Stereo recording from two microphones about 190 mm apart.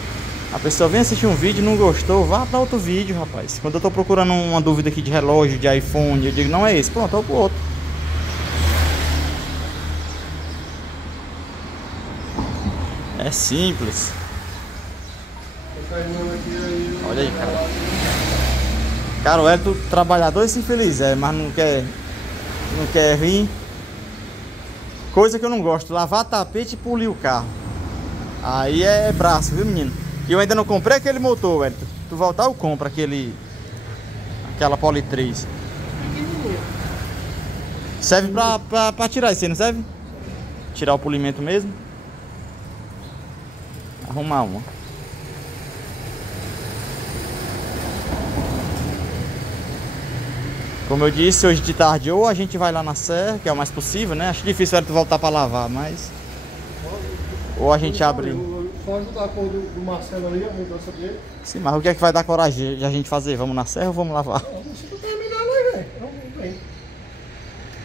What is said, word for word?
A pessoa vem assistir um vídeo, não gostou, vá para outro vídeo, rapaz. Quando eu tô procurando uma dúvida aqui de relógio, de iPhone, eu digo, não é esse, pronto, eu vou pro outro. É simples. Olha aí, cara. Cara, o Hélio, trabalhador e infeliz, é, mas não quer, não quer vir. Coisa que eu não gosto, lavar tapete e polir o carro. Aí é braço, viu, menino? E eu ainda não comprei aquele motor, Hélio. Tu voltar, eu compro aquele... Aquela Poli três. Serve pra, pra, pra tirar isso aí, não serve? Tirar o polimento mesmo. Arrumar uma. Como eu disse, hoje de tarde ou a gente vai lá na serra, que é o mais possível, né? Acho difícil Hélio, tu voltar pra lavar, mas... Ou a gente abre... Só ajudar a cor do, do Marcelo ali, a mudança dele. Sim, mas o que é que vai dar coragem de a gente fazer? Vamos na serra ou vamos lavar? Não, você tá melhor, né, velho? Não, não tem.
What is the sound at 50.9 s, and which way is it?
Speech, 10° left (ahead or behind).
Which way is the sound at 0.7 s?
15° left (ahead or behind).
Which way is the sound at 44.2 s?
5° left (ahead or behind).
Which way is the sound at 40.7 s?
5° left (ahead or behind).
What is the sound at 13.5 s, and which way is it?
Speech, 5° left (ahead or behind).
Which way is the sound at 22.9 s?
15° left (ahead or behind).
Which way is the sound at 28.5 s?
Centre (ahead or behind).